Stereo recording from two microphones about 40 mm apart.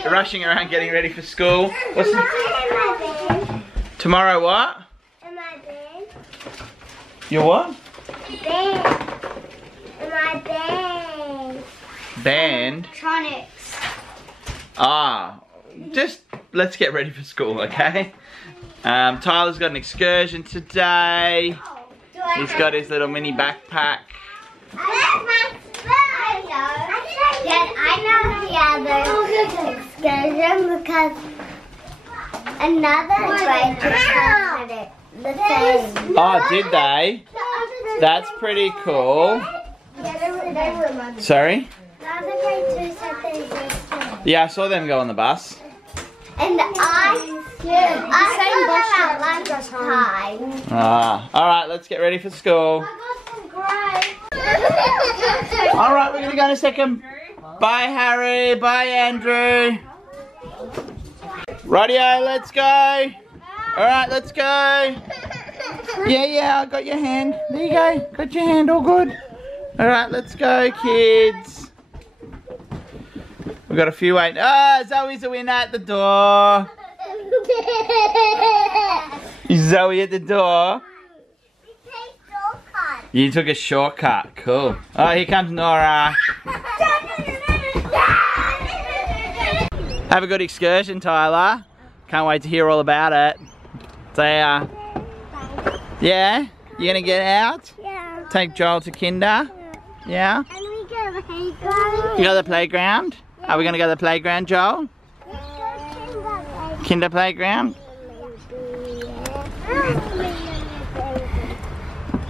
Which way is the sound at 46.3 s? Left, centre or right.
Centre.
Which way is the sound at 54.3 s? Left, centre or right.
Centre.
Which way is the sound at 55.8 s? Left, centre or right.
Centre.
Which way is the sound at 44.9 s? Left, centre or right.
Centre.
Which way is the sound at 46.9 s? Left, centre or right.
Centre.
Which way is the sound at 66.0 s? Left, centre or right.
Centre.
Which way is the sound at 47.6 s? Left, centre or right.
Left.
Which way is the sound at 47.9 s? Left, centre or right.
Centre.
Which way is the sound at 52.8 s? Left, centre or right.
Centre.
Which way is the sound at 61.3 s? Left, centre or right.
Centre.